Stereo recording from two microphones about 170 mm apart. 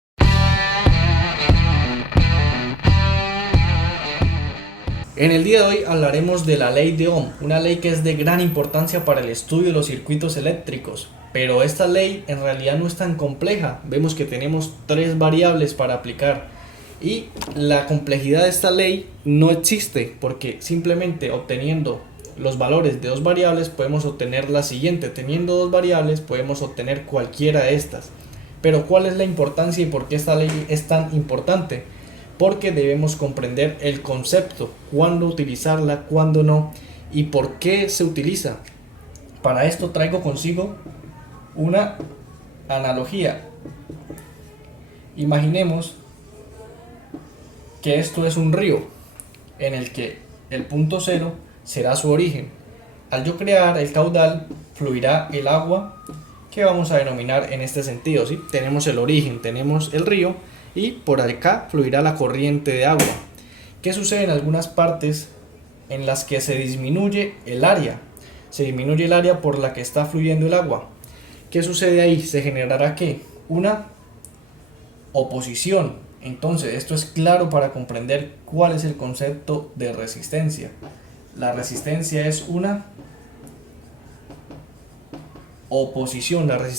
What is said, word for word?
En el día de hoy hablaremos de la ley de Ohm, una ley que es de gran importancia para el estudio de los circuitos eléctricos. Pero esta ley en realidad no es tan compleja. Vemos que tenemos tres variables para aplicar y la complejidad de esta ley no existe, porque simplemente obteniendo los valores de dos variables podemos obtener la siguiente. Teniendo dos variables podemos obtener cualquiera de estas. Pero ¿cuál es la importancia y por qué esta ley es tan importante? Porque debemos comprender el concepto, cuándo utilizarla, cuándo no y por qué se utiliza. Para esto traigo consigo una analogía. Imaginemos que esto es un río en el que el punto cero será su origen. Al yo crear el caudal, fluirá el agua que vamos a denominar en este sentido, ¿sí? Tenemos el origen, tenemos el río y por acá fluirá la corriente de agua. ¿Qué sucede en algunas partes en las que se disminuye el área? Se disminuye el área por la que está fluyendo el agua. ¿Qué sucede ahí? Se generará ¿qué? Una oposición. Entonces esto es claro para comprender cuál es el concepto de resistencia. La resistencia es una oposición. La resistencia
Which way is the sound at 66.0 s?
55° right (ahead or behind).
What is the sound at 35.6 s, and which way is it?
Speech, 65° right (ahead or behind).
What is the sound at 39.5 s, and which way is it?
Speech, 55° right (ahead or behind).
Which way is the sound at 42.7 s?
55° right (ahead or behind).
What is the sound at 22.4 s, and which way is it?
Speech, 55° right (ahead or behind).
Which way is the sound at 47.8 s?
50° right (ahead or behind).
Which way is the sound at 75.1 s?
50° right (ahead or behind).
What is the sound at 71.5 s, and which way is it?
Speech, 70° right (ahead or behind).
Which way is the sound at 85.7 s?
55° right (ahead or behind).